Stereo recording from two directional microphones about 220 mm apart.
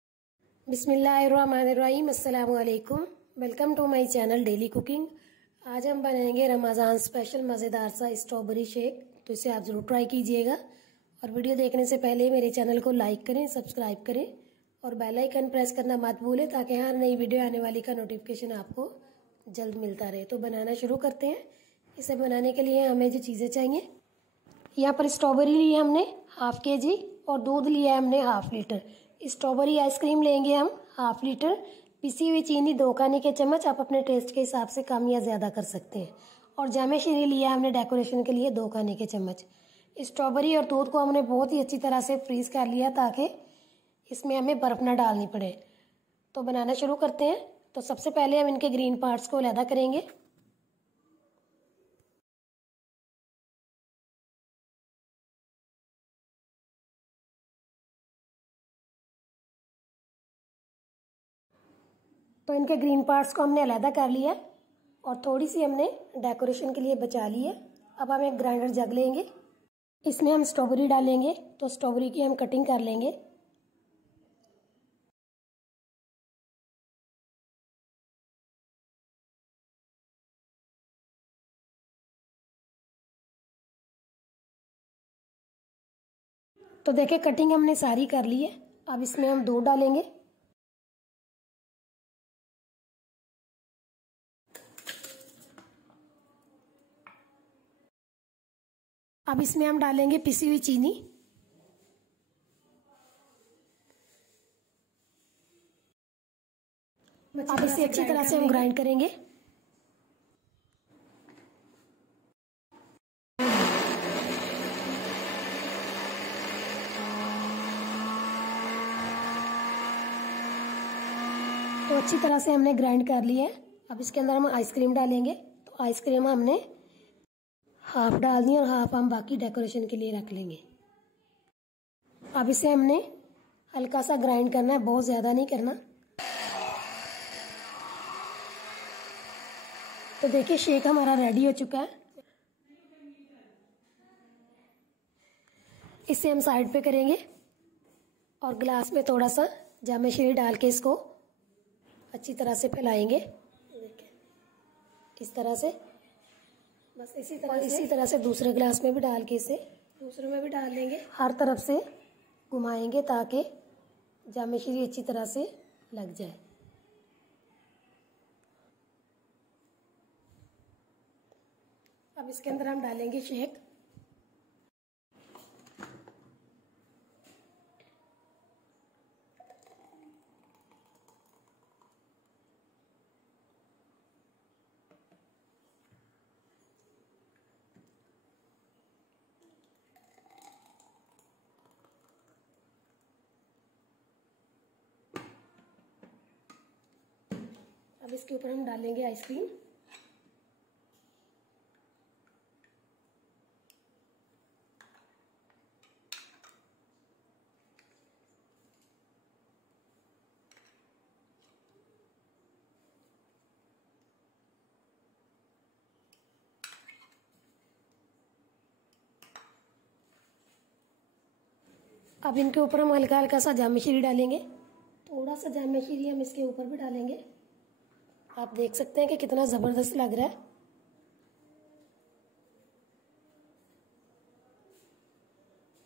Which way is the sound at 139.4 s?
15° left (ahead or behind).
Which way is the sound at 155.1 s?
30° right (ahead or behind).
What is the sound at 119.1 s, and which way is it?
Vehicle, 15° left (ahead or behind).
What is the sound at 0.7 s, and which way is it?
A woman's voice, 50° right (ahead or behind).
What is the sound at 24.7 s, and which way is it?
A woman's voice, centre (ahead or behind).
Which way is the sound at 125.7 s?
30° left (ahead or behind).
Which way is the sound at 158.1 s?
40° right (ahead or behind).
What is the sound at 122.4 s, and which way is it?
A woman's voice, 45° left (ahead or behind).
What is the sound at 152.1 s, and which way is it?
A woman's voice, 40° right (ahead or behind).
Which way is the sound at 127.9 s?
30° left (ahead or behind).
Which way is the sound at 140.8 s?
30° left (ahead or behind).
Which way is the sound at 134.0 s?
20° left (ahead or behind).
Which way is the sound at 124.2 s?
30° left (ahead or behind).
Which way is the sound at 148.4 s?
45° right (ahead or behind).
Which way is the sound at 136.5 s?
15° left (ahead or behind).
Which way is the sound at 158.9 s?
30° right (ahead or behind).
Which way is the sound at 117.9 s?
15° left (ahead or behind).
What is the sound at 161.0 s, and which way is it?
A woman's voice, 15° left (ahead or behind).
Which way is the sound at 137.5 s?
15° left (ahead or behind).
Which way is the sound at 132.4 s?
45° left (ahead or behind).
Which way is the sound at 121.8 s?
15° left (ahead or behind).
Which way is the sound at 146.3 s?
50° right (ahead or behind).